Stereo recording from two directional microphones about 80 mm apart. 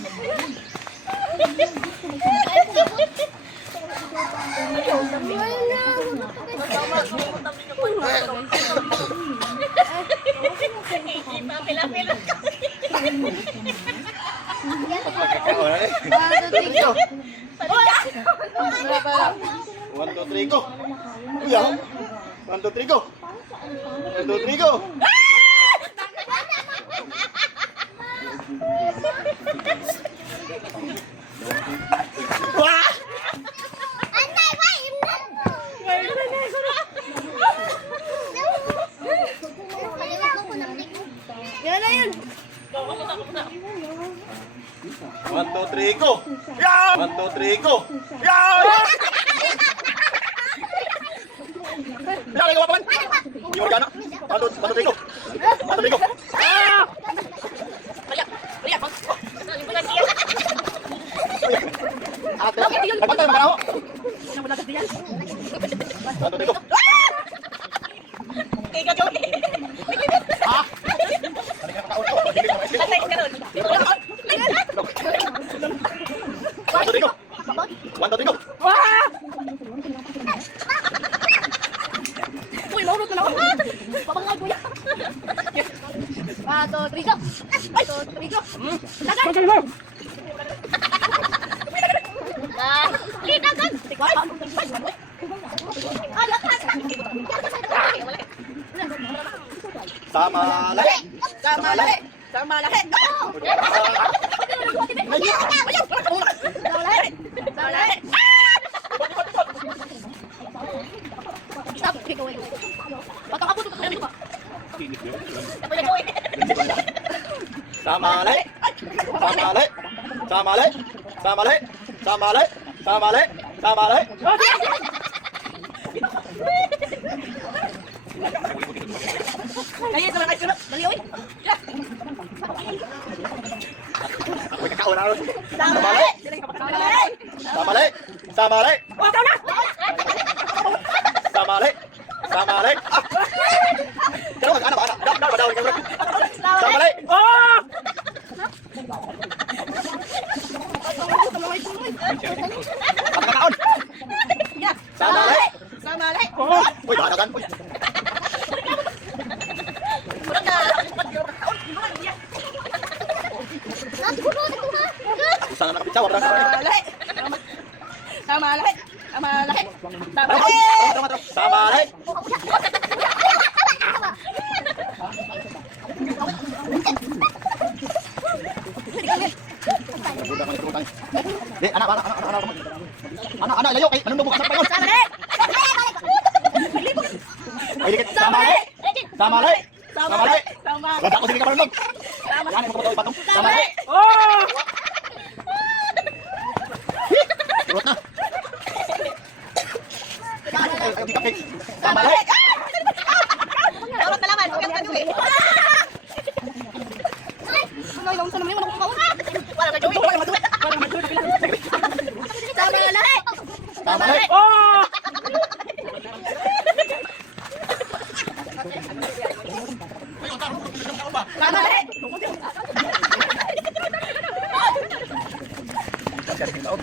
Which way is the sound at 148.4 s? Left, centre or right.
Right.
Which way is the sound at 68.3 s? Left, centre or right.
Centre.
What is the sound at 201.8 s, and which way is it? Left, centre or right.
Fowl, right.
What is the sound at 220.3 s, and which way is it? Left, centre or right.
Chatter, centre.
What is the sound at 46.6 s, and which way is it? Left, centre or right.
A man's voice, right.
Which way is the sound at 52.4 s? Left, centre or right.
Right.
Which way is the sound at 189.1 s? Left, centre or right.
Right.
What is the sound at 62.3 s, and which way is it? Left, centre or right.
Chatter, right.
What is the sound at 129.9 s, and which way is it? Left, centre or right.
A woman's voice, right.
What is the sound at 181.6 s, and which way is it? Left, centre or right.
Speech, right.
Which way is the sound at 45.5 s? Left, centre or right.
Right.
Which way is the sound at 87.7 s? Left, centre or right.
Right.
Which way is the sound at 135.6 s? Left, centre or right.
Right.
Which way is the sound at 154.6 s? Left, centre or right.
Right.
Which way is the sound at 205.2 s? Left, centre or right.
Right.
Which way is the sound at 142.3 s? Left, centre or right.
Right.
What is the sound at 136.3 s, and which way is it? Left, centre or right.
Chatter, right.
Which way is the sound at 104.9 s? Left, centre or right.
Right.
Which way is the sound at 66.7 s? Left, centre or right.
Right.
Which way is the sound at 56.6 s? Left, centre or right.
Right.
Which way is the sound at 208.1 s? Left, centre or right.
Right.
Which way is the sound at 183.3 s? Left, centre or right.
Right.